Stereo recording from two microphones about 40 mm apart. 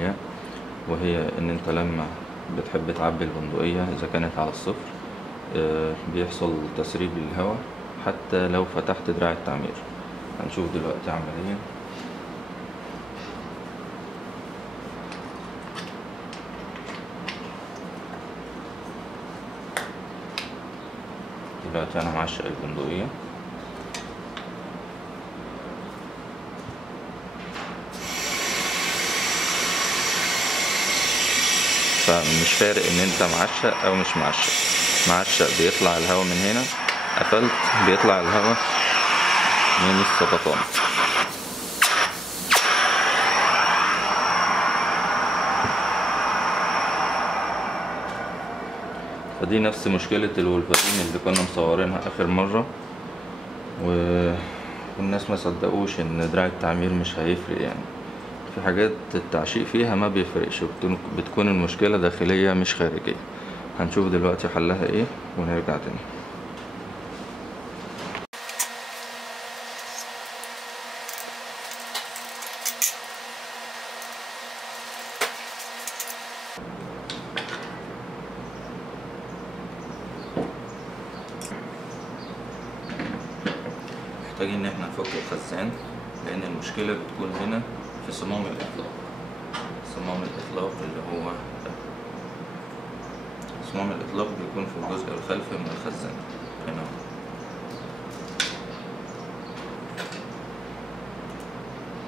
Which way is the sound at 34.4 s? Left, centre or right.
Centre.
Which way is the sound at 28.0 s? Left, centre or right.
Centre.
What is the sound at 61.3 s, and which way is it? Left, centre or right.
Speech, left.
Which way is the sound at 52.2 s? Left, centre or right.
Left.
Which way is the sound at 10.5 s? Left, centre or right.
Centre.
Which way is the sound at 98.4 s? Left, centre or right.
Centre.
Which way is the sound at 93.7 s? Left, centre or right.
Centre.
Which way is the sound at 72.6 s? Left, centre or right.
Centre.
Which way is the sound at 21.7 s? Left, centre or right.
Centre.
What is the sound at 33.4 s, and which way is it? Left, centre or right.
Speech, centre.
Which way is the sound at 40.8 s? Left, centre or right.
Centre.